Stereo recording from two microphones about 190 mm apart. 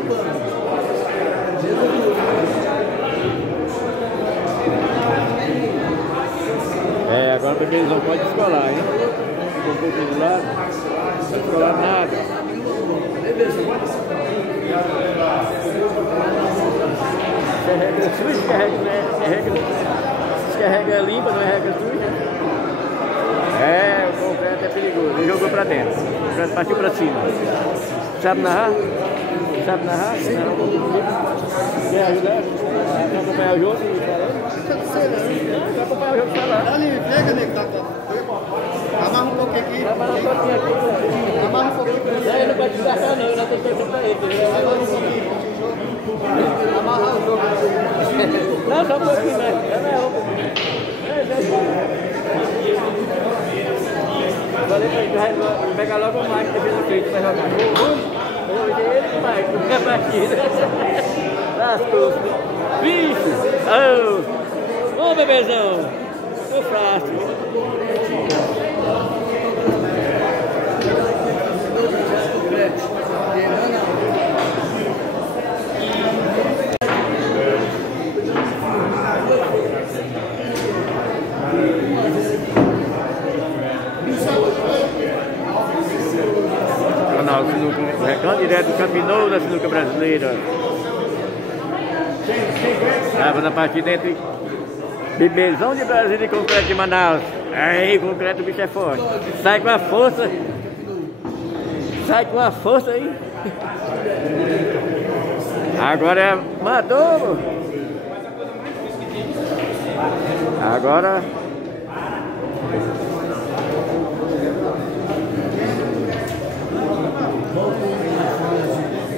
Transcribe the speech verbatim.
É, agora porque eles não podem descolar, hein? Ficou um pouquinho do lado, não vai descolar nada. Regra suja, carrega, né? Regra, descarrega limpa, não é regra suja. É, o concreto é perigoso. Ele jogou pra dentro, o concreto partiu pra cima. Sabe narrar? Sabe narrar? Sim. Quer ajudar? Quer acompanhar o jogo e falando? Quer acompanhar o jogo e falar? Ali, pega, nego, tá, tá. Amarra um pouquinho aqui. Amarra um pouquinho aqui. Amarra um pouquinho aqui. Não, ele não vai te dar não, eu não tenho tempo pra ele. Amarra um pouquinho. Amarrar o jogo. Não, só um pouquinho, né? É, não é um pouquinho. É, já é. Falei pra ele, pegar logo o Mike, que fez o feito pra jogar. Vamos ver ele, Mike, não quer partida. Lascou-se. Bicho! Oh! Ô, bebezão! Tô fácil. Canal Sinuca, reclame direto do Campinou da Sinuca Brasileira. Estava na partida entre Bebezão de Brasília e Concreto de Manaus. Aí, o Concreto, o bicho é forte. Sai com a força. Sai com a força aí. Agora é Maduro. Agora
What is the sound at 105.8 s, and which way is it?
A man's voice, centre (ahead or behind).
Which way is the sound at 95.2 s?
15° left (ahead or behind).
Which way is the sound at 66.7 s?
35° right (ahead or behind).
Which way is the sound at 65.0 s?
30° right (ahead or behind).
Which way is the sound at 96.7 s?
Centre (ahead or behind).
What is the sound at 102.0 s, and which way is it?
A man's voice, 30° left (ahead or behind).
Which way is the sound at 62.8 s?
35° right (ahead or behind).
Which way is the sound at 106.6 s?
15° right (ahead or behind).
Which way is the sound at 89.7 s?
10° left (ahead or behind).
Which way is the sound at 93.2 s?
Centre (ahead or behind).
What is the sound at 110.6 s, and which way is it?
Speech, 15° right (ahead or behind).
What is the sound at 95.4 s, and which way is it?
Speech, 15° left (ahead or behind).